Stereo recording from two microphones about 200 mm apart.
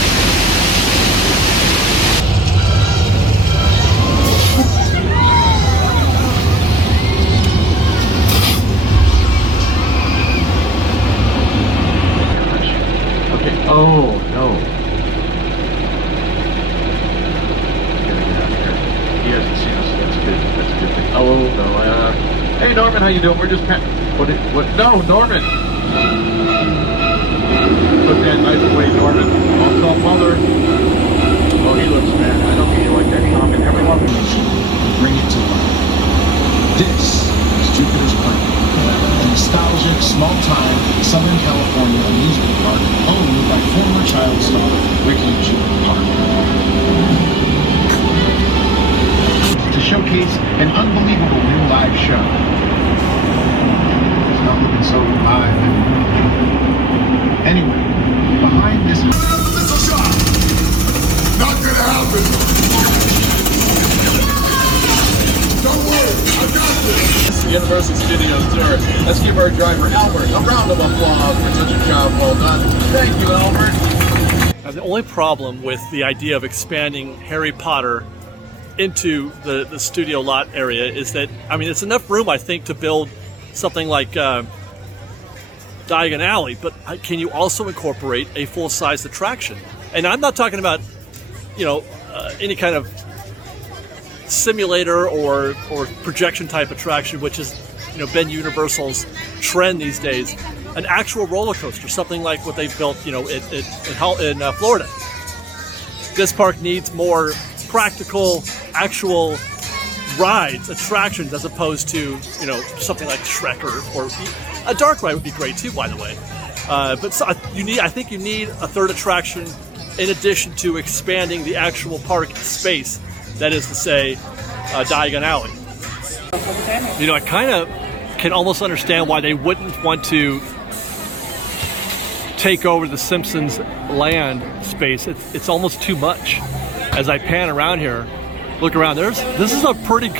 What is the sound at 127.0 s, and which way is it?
Speech, 5° left (ahead or behind).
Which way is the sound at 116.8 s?
Centre (ahead or behind).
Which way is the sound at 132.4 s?
5° left (ahead or behind).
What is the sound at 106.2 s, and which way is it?
Speech, centre (ahead or behind).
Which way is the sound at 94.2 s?
Centre (ahead or behind).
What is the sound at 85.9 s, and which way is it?
Speech, centre (ahead or behind).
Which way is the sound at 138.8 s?
Centre (ahead or behind).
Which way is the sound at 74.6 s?
5° right (ahead or behind).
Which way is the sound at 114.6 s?
Centre (ahead or behind).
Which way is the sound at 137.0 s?
Centre (ahead or behind).